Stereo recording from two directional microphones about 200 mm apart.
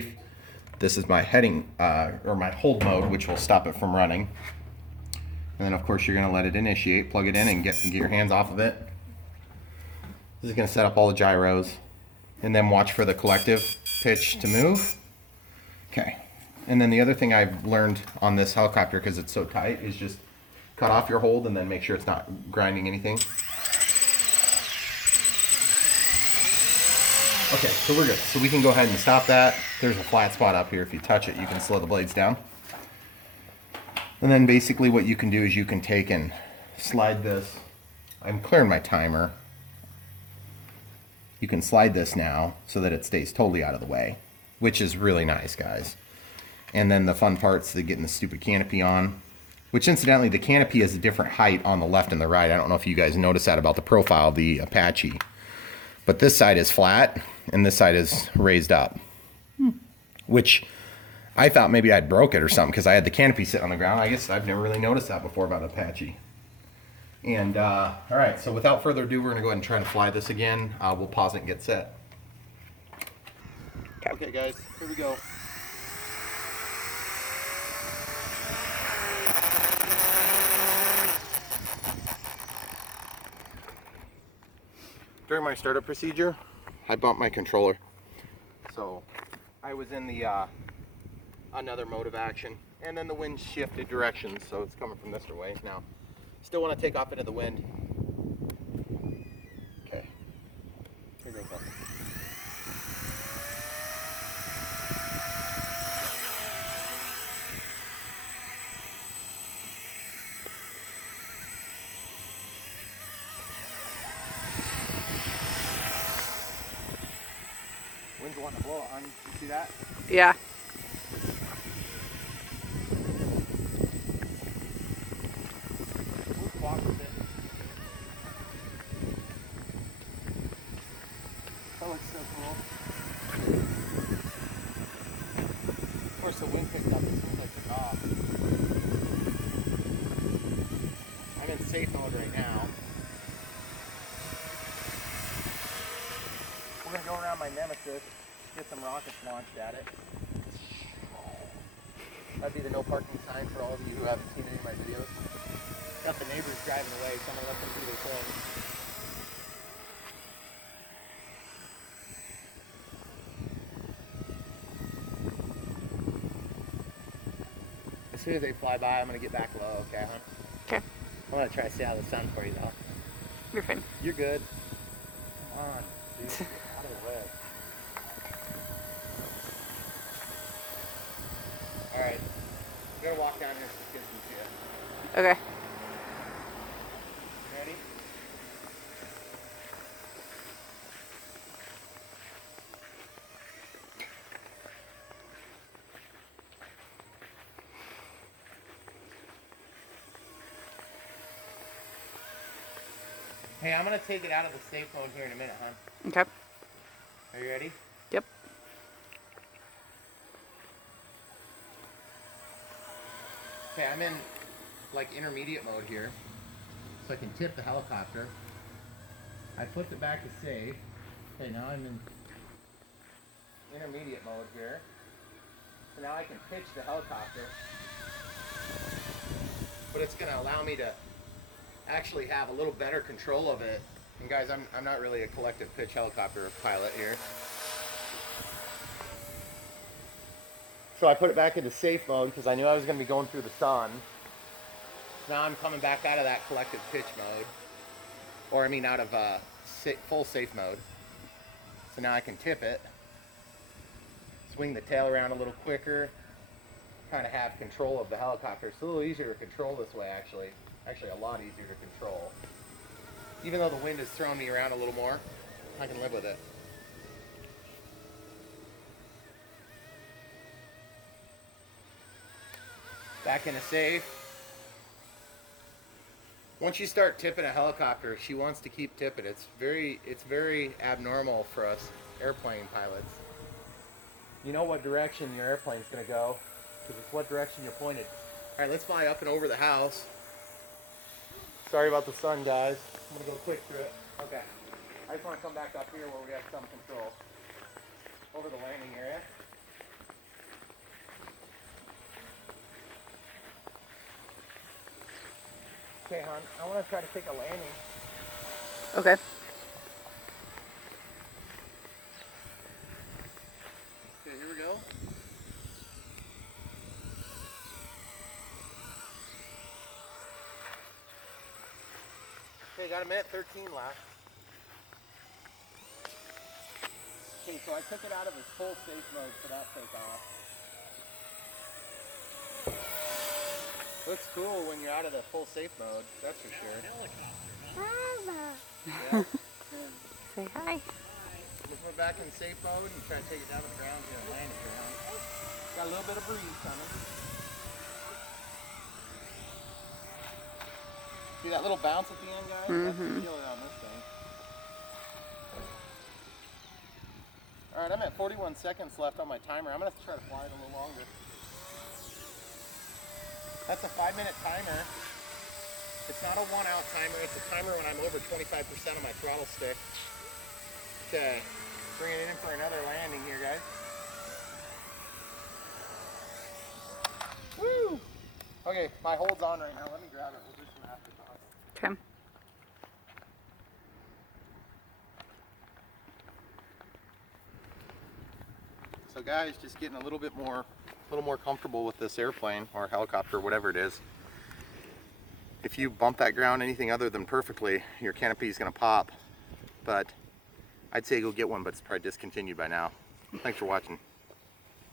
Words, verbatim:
This is my heading, uh, or my hold mode, which will stop it from running. And then of course you're going to let it initiate, plug it in, and get, get your hands off of it. This is going to set up all the gyros. And then watch for the collective pitch to move. Okay. And then the other thing I've learned on this helicopter, because it's so tight, is just cut off your hold and then make sure it's not grinding anything. Okay, so we're good. So we can go ahead and stop that. There's a flat spot up here. If you touch it, you can slow the blades down. And then basically what you can do is you can take and slide this. I'm clearing my timer. You can slide this now so that it stays totally out of the way, which is really nice, guys. And then the fun part's the getting the stupid canopy on, which incidentally, the canopy is a different height on the left and the right. I don't know if you guys noticed that about the profile of the Apache. But this side is flat and this side is raised up, hmm. which I thought maybe I'd broke it or something because I had the canopy sitting on the ground. I guess I've never really noticed that before about Apache. And uh, all right, so without further ado, we're gonna go ahead and try to fly this again. Uh, we'll pause it and get set. Okay guys, here we go. During my startup procedure, I bumped my controller. So I was in the uh, another mode of action, and then the wind shifted directions, so it's coming from this way now. Still want to take off into the wind. Okay, here we go. Wind's wanting to blow on. You see that? Yeah. We'll walk with it. That looks so cool. Of course, the wind picked up as soon as I took off. I'm in safe mode right now. We're going to go around my Nemesis, get some rockets launched at it. That'd be the no parking sign for all of you who haven't seen any of my videos. Got the neighbors driving away, so I'm going to let them do their thing. As soon as they fly by, I'm going to get back low, okay, huh? Okay. I'm going to try to stay out of the sun for you, though. You're fine. You're good. Come on, dude. Out of the way. Alright. I'm going to walk down here so the kids can see it. Okay. Ready? Hey, I'm going to take it out of the safe mode here in a minute, huh? Okay. Are you ready? Yep. Okay, I'm in like intermediate mode here, so I can tip the helicopter. I flipped it back to safe. Okay, now I'm in intermediate mode here. So now I can pitch the helicopter, but it's gonna allow me to actually have a little better control of it. And guys, I'm, I'm not really a collective pitch helicopter pilot here. So I put it back into safe mode because I knew I was going to be going through the sun. Now I'm coming back out of that collective pitch mode. Or I mean out of uh, full safe mode. So now I can tip it. Swing the tail around a little quicker. Kind of have control of the helicopter. It's a little easier to control this way actually. Actually a lot easier to control. Even though the wind is throwing me around a little more, I can live with it. Back into safe. Once you start tipping a helicopter, she wants to keep tipping. It's very, it's very abnormal for us airplane pilots. You know what direction your airplane's going to go, because it's what direction you're pointed. All right, let's fly up and over the house. Sorry about the sun, guys. I'm going to go quick through it. Okay. I just want to come back up here where we have some control over the landing area. Okay, hon, I want to try to take a landing. Okay. Okay, here we go. Okay, got a minute thirteen left. Okay, so I took it out of its full safe mode for that takeoff. Looks cool when you're out of the full safe mode, that's for sure. Yeah. Say hi. Let's put it back in safe mode and try to take it down to the ground and land it here, huh? Got a little bit of breeze coming. See that little bounce at the end, guys? Mm-hmm. That's the feeling on this thing. Alright, I'm at forty-one seconds left on my timer. I'm going to try to fly it a little longer. That's a five minute timer. It's not a one out timer, it's a timer when I'm over twenty-five percent of my throttle stick. Okay, bringing it in for another landing here, guys. Woo! Okay, my hold's on right now. Let me grab it. We'll do some afterthoughts. Okay. So guys, just getting a little bit more, a little more comfortable with this airplane or helicopter, whatever it is. If you bump that ground anything other than perfectly, your canopy is going to pop. But I'd say go get one, but it's probably discontinued by now. Thanks for watching.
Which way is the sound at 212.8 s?
10° left (ahead or behind).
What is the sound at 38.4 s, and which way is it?
Speech, 55° left (ahead or behind).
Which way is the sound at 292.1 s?
10° right (ahead or behind).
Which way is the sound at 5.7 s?
50° left (ahead or behind).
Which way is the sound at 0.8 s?
60° left (ahead or behind).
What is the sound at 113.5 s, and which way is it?
Vehicle, centre (ahead or behind).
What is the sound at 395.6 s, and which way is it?
Speech, centre (ahead or behind).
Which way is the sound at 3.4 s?
45° left (ahead or behind).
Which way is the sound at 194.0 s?
50° right (ahead or behind).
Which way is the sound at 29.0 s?
55° left (ahead or behind).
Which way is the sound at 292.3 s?
25° right (ahead or behind).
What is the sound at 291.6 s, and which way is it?
Speech, 5° left (ahead or behind).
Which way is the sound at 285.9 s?
10° left (ahead or behind).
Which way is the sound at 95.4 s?
20° right (ahead or behind).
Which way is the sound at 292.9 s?
Centre (ahead or behind).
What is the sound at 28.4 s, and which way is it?
Speech, 35° left (ahead or behind).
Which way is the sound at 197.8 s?
5° left (ahead or behind).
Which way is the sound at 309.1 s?
5° right (ahead or behind).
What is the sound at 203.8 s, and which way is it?
Speech, 60° left (ahead or behind).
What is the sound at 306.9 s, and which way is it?
Vehicle, 5° left (ahead or behind).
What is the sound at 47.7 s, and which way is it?
Speech, 55° left (ahead or behind).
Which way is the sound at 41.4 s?
55° left (ahead or behind).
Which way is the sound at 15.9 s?
55° left (ahead or behind).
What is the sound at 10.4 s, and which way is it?
Speech, 55° left (ahead or behind).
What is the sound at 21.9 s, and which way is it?
Speech, 55° left (ahead or behind).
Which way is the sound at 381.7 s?
10° right (ahead or behind).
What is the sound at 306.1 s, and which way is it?
Speech, 15° right (ahead or behind).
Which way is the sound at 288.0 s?
10° left (ahead or behind).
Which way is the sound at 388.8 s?
Centre (ahead or behind).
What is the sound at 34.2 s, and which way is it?
Speech, 55° left (ahead or behind).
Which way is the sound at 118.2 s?
Centre (ahead or behind).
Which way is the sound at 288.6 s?
45° left (ahead or behind).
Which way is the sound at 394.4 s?
Centre (ahead or behind).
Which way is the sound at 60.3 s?
45° left (ahead or behind).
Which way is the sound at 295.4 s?
5° left (ahead or behind).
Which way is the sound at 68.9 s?
50° left (ahead or behind).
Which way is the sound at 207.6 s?
Centre (ahead or behind).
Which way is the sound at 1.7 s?
50° left (ahead or behind).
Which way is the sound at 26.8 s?
Centre (ahead or behind).